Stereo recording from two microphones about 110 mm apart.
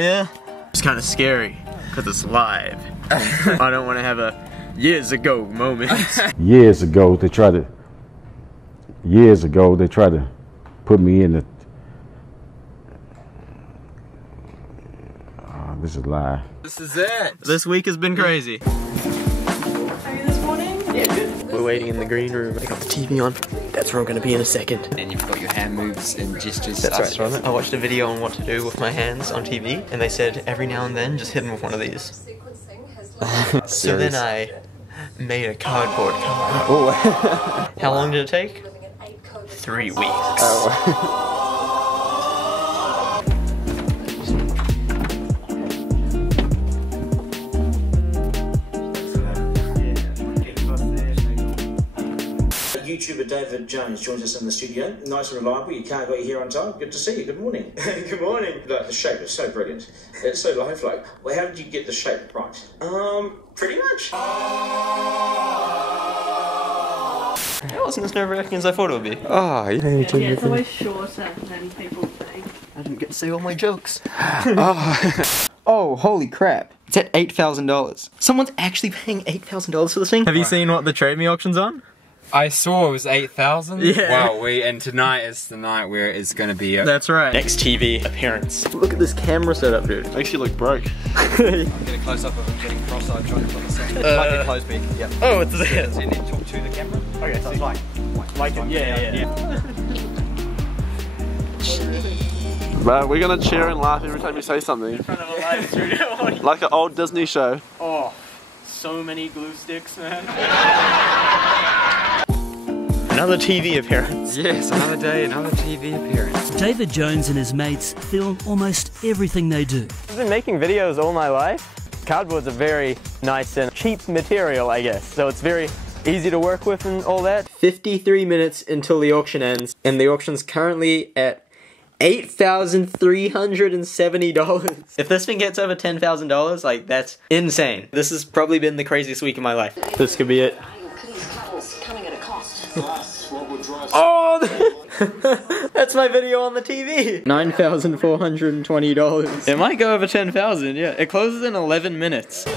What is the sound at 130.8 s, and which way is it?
Speech, 5° right (ahead or behind).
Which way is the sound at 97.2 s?
30° left (ahead or behind).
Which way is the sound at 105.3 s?
15° left (ahead or behind).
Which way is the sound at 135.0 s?
5° left (ahead or behind).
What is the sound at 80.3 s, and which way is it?
Speech, 20° right (ahead or behind).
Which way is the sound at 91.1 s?
25° right (ahead or behind).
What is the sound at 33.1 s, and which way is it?
Speech, 30° right (ahead or behind).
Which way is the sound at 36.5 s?
20° right (ahead or behind).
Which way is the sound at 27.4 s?
20° left (ahead or behind).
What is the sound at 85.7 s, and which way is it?
Speech, 25° left (ahead or behind).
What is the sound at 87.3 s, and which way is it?
Speech, centre (ahead or behind).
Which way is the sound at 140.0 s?
10° right (ahead or behind).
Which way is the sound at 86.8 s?
10° right (ahead or behind).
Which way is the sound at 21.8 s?
Centre (ahead or behind).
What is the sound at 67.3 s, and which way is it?
Speech, centre (ahead or behind).